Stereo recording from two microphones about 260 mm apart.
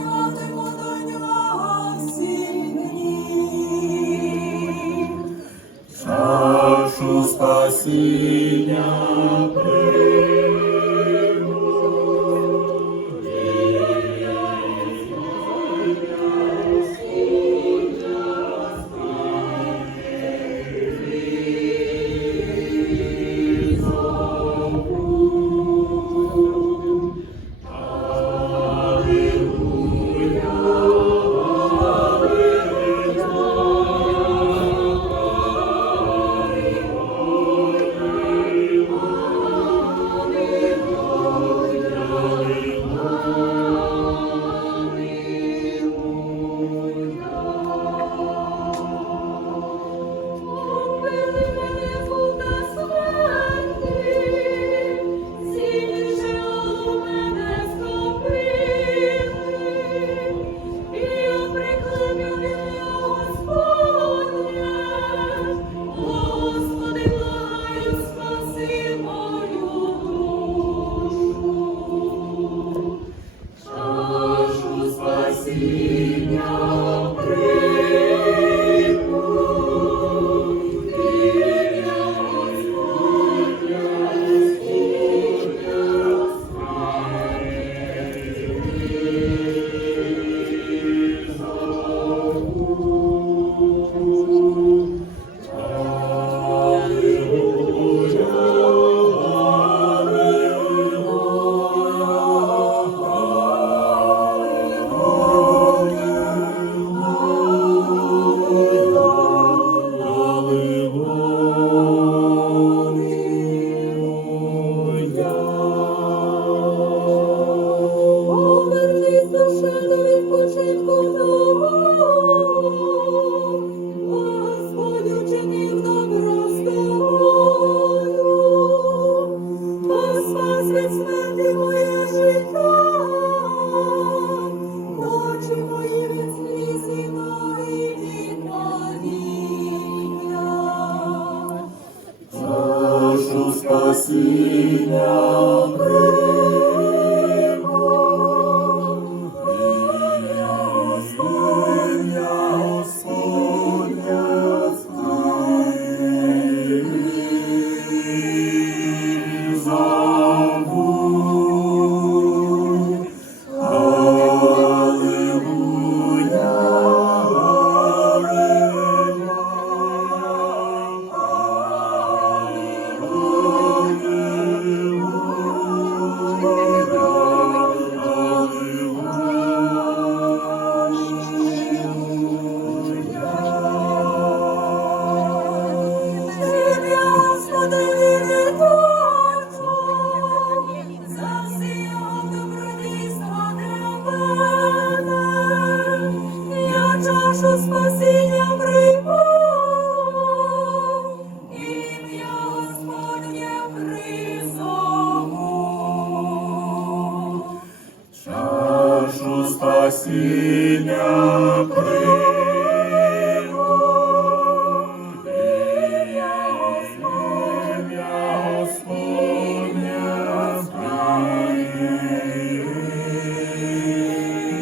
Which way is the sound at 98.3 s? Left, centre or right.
Left.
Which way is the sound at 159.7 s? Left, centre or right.
Centre.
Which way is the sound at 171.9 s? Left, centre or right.
Centre.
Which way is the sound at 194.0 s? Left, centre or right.
Centre.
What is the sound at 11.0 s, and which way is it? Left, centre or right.
Music, right.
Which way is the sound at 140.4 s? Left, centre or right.
Centre.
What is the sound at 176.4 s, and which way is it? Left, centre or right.
A capella, centre.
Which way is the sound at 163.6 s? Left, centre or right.
Centre.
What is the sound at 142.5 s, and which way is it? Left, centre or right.
Mantra, centre.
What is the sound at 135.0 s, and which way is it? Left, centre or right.
Music, centre.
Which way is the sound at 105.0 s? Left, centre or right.
Centre.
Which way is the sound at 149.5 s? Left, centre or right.
Centre.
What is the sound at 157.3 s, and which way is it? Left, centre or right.
Music, centre.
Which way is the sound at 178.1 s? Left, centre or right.
Centre.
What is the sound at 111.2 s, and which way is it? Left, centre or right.
Humming, left.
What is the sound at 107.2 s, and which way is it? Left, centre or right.
A capella, centre.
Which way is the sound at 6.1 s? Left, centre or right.
Centre.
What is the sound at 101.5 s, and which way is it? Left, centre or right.
Chant, left.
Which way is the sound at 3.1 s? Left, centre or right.
Centre.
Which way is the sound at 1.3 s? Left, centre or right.
Centre.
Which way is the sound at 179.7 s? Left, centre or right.
Centre.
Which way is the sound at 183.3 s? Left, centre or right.
Centre.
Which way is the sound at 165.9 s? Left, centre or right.
Centre.